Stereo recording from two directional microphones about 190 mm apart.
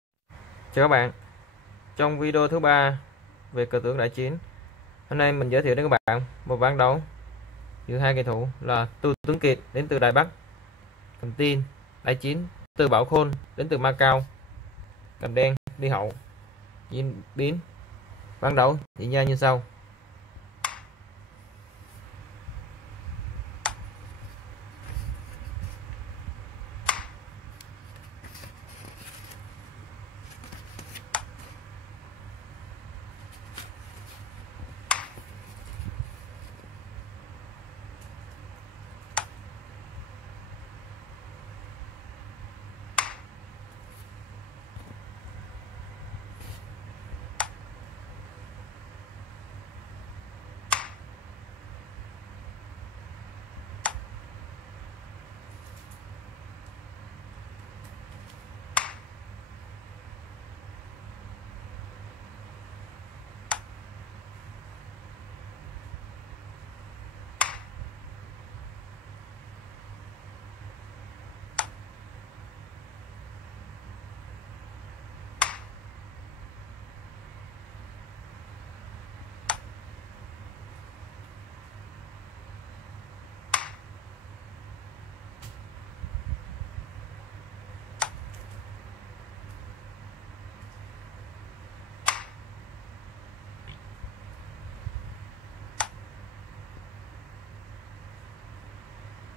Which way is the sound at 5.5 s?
10° left (ahead or behind).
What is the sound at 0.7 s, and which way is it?
Speech, 15° left (ahead or behind).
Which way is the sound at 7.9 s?
5° left (ahead or behind).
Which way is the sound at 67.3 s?
5° left (ahead or behind).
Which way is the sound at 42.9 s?
5° left (ahead or behind).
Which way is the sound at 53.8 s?
5° left (ahead or behind).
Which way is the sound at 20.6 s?
5° left (ahead or behind).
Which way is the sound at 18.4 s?
20° left (ahead or behind).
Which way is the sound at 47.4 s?
5° left (ahead or behind).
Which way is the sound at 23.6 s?
5° left (ahead or behind).